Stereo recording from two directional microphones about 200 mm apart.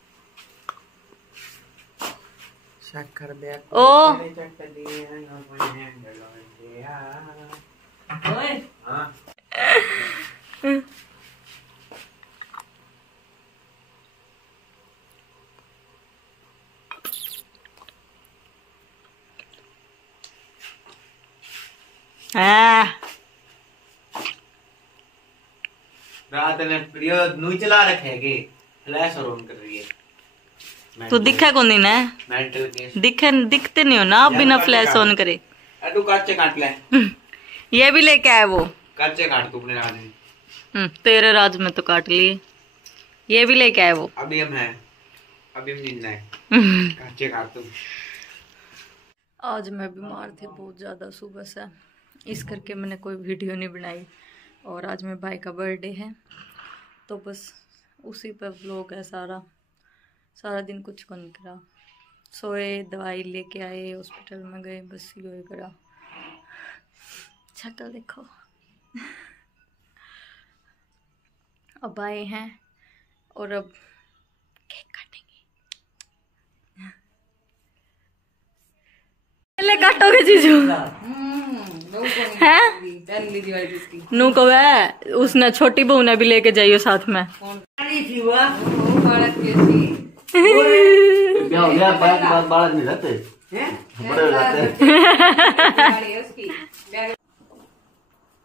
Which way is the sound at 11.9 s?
35° right (ahead or behind).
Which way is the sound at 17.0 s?
Centre (ahead or behind).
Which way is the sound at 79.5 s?
10° left (ahead or behind).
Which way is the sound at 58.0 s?
5° left (ahead or behind).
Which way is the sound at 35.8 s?
35° left (ahead or behind).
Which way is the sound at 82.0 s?
5° right (ahead or behind).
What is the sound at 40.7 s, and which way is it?
Speech, 5° left (ahead or behind).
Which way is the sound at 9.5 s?
5° left (ahead or behind).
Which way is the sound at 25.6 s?
Centre (ahead or behind).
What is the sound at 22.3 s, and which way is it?
Livestock, centre (ahead or behind).